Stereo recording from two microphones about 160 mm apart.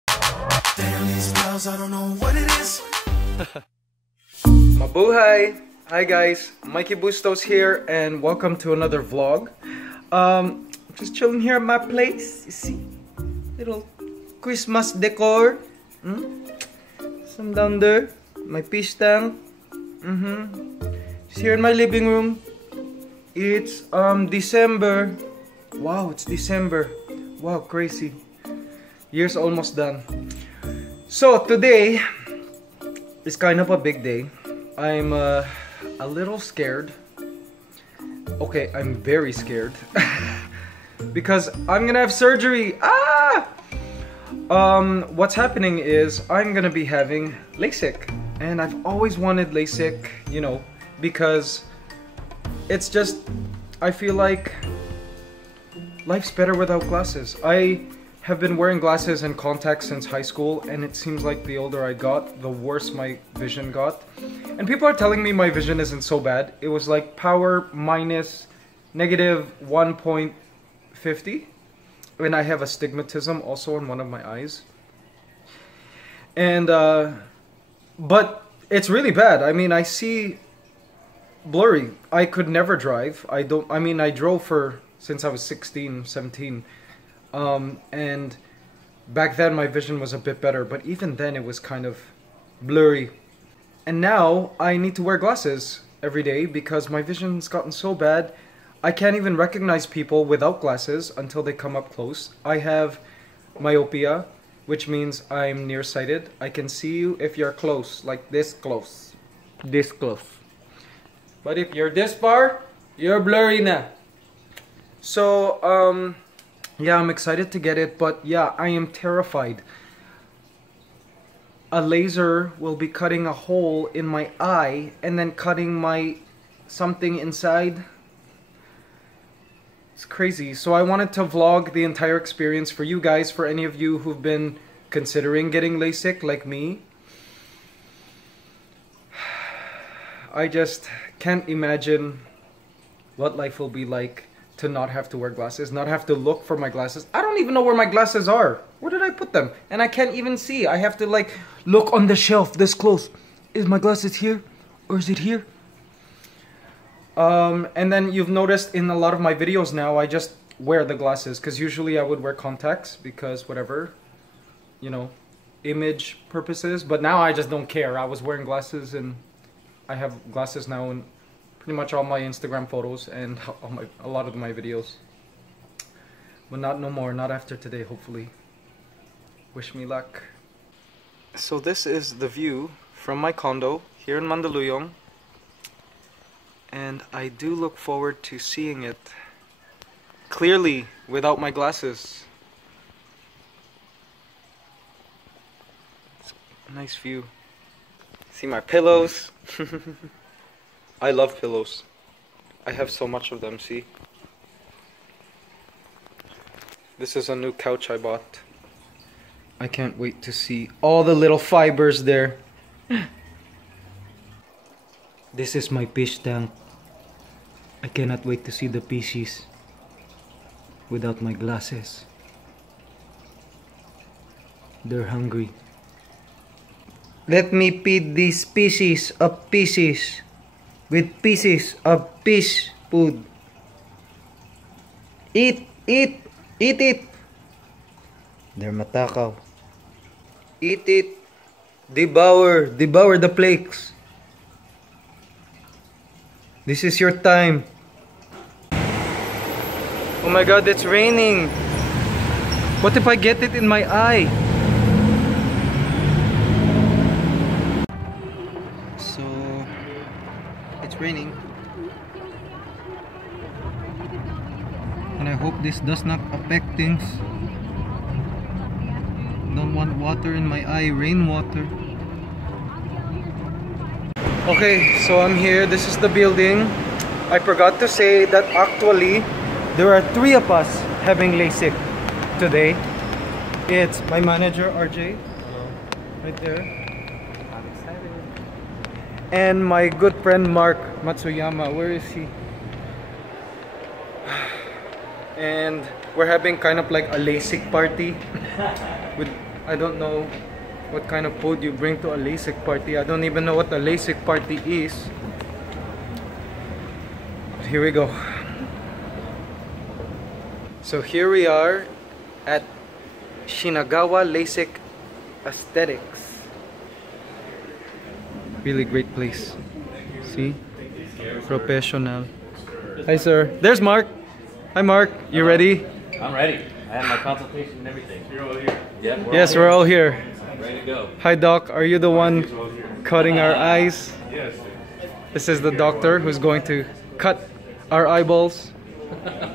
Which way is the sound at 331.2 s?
Centre (ahead or behind).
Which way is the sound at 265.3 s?
10° left (ahead or behind).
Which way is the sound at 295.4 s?
5° left (ahead or behind).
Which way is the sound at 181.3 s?
20° right (ahead or behind).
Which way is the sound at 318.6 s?
5° left (ahead or behind).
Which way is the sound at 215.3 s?
5° left (ahead or behind).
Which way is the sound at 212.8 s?
Centre (ahead or behind).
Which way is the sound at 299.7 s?
5° left (ahead or behind).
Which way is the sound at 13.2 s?
Centre (ahead or behind).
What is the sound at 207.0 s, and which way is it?
Speech, 5° right (ahead or behind).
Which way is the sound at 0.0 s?
Centre (ahead or behind).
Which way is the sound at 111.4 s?
Centre (ahead or behind).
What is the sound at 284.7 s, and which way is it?
Speech, 75° left (ahead or behind).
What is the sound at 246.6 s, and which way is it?
A man's voice, 5° left (ahead or behind).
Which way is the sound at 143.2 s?
5° left (ahead or behind).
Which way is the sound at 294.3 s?
5° left (ahead or behind).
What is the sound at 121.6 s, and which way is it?
Speech, 5° left (ahead or behind).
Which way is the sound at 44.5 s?
10° left (ahead or behind).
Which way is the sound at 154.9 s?
Centre (ahead or behind).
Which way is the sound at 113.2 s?
Centre (ahead or behind).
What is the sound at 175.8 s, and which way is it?
Tick, 5° left (ahead or behind).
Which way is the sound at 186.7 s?
5° right (ahead or behind).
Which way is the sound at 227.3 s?
5° left (ahead or behind).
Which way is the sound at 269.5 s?
10° left (ahead or behind).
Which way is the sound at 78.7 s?
Centre (ahead or behind).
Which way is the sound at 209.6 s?
Centre (ahead or behind).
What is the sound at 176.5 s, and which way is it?
Speech, centre (ahead or behind).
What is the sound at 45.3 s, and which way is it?
Speech, 10° left (ahead or behind).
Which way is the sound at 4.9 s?
10° left (ahead or behind).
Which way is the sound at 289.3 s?
Centre (ahead or behind).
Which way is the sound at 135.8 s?
5° left (ahead or behind).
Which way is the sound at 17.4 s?
30° left (ahead or behind).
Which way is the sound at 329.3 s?
Centre (ahead or behind).